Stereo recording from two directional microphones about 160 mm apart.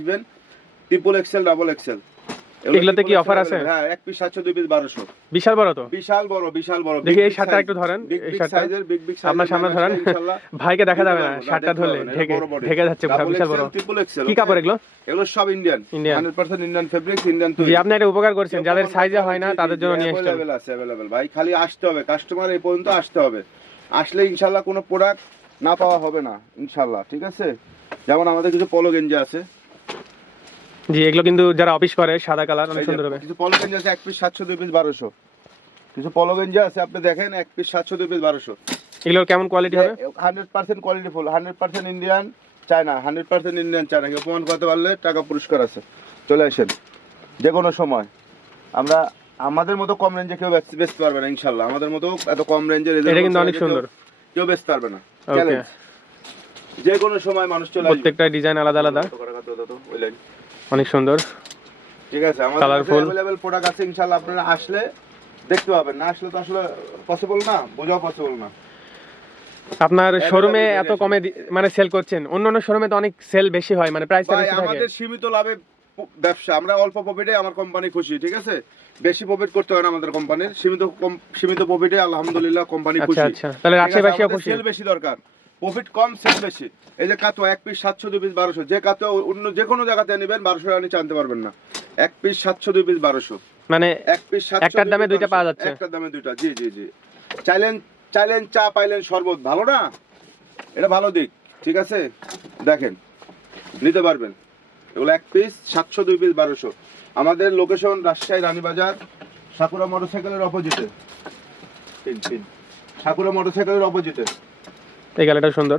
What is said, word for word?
Even triple XL double XL এগুলাতে কি offer আছে? হ্যাঁ, এক পিস সাতশো, দুই পিস বারোশো। বিশাল বড় তো, বিশাল বড়, বিশাল বড়। দেখি এই শার্টটা একটু ধরেন, এই শার্টটা বিগ বিগ সাইজ আপনার সামনে ধরেন, ভাইকে দেখা যাবে না, শার্টটা ধরলে ঢেকে ঢেকে যাচ্ছে পুরো, বিশাল বড়। ট্রিপল এক্সেল কি কাপড় এগুলো? এগুলো সব ইন্ডিয়ান, একশো পার্সেন্ট ইন্ডিয়ান ফেব্রিক্স, ইন্ডিয়ান তৈরি। জি, আপনি এটা উপকার করেছেন, যাদের সাইজে হয় না তাদের জন্য নিয়ে আসতে হবে। আছে अवेलेबल ভাই, খালি আসতে হবে, কাস্টমার এই পর্যন্ত আসতে হবে। আসলে ইনশাআল্লাহ কোনো প্রোডাক্ট না পাওয়া হবে না ইনশাআল্লাহ, ঠিক আছে? যেমন আমাদের কিছু পলো গেঞ্জি আছে। জি, এগুলো কিন্তু যারা অফিস করে সাদা কালার অনেক সুন্দর হবে। কিছু পলো গেঞ্জি আছে এক পিস সাতশো, দুই পিস বারোশো। কিছু পলো গেঞ্জি আছে আপনি দেখেন এক পিস সাতশো, দুই পিস বারোশো। এগুলোর কেমন কোয়ালিটি হবে? একশো পার্সেন্ট কোয়ালিটি ফুল, একশো পার্সেন্ট ইন্ডিয়ান চায়না, একশো পার্সেন্ট ইন্ডিয়ান চায়না। কেউ প্রমাণ করতে পারলে টাকা পুরস্কার আছে। চলে আসেন যে কোনো সময়। আমরা আমাদের মতো কম রেঞ্জে কেউ বেচতে পারবে না ইনশাআল্লাহ। আমাদের মতো এত কম রেঞ্জের এটা কিন্তু অনেক সুন্দর, কেউ বেচতে পারবে না। ওকে, যে কোনো সময় মানুষ চলে আসবে। প্রত্যেকটা ডিজাইন আলাদা আলাদা, অনেক সুন্দর, ঠিক আছে? আমাদের কালারফুল अवेलेबल প্রোডাক্ট আছে ইনশাআল্লাহ। আপনারা আসলে দেখতে পাবেন, না আসলে তো আসলে পসিবল না, বোঝাও পসিবল না। আপনার শোরুমে এত কমে মানে সেল করছেন, অন্যান্য শোরুমে তো অনেক সেল বেশি হয়, মানে প্রাইসটা বেশি থাকে। আমাদের সীমিত লাভে ব্যবসা, আমরা অল্প প্রফিটে আমার কোম্পানি খুশি, ঠিক আছে? বেশি প্রফিট করতে হয় না আমাদের কোম্পানির, সীমিত সীমিত প্রফিটে আলহামদুলিল্লাহ কোম্পানি খুশি। আচ্ছা, তাহলে রাজশাহীবাসীও খুশি। সেল বেশি দরকার, প্রফিট কম, সেল বেশি। এই যে কাতো এক পিস সাতশো, দুই পিস বারোশো। যে কাতো অন্য যে কোনো জায়গাতে নেবেন বারোশো টাকা নিচে আনতে পারবেন না। এক পিস সাতশো, দুই পিস বারোশো, মানে এক পিস সাতশো, একটার দামে দুইটা পাওয়া যাচ্ছে। একটার দামে দুইটা, জি জি জি। চাইলেন চাইলেন চা, পাইলেন শরবত, ভালো না? এটা ভালো দিক, ঠিক আছে? দেখেন নিতে পারবেন। এগুলো এক পিস সাতশো, দুই পিস বারোশো। আমাদের লোকেশন রাজশাহী রানীবাজার, সাকুরা মোটরসাইকেলের অপোজিটে। তিন তিন সাকুরা মোটরসাইকেলের অপোজিটে। এই গাড়িটা সুন্দর।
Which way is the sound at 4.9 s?
5° left (ahead or behind).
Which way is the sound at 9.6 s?
10° left (ahead or behind).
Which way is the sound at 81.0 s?
10° right (ahead or behind).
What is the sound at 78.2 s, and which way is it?
Speech, 10° right (ahead or behind).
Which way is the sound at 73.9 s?
5° right (ahead or behind).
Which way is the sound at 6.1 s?
10° right (ahead or behind).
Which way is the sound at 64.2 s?
10° right (ahead or behind).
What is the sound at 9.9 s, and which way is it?
Speech, 10° right (ahead or behind).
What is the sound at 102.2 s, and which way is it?
Speech, 5° right (ahead or behind).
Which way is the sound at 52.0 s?
10° right (ahead or behind).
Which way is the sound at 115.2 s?
5° left (ahead or behind).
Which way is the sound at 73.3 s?
5° left (ahead or behind).